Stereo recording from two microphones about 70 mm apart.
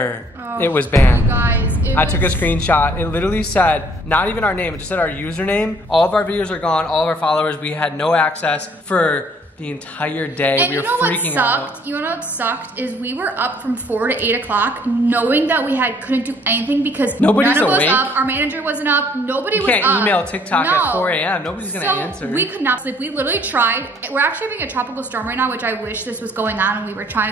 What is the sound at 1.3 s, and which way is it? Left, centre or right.
A woman's voice, right.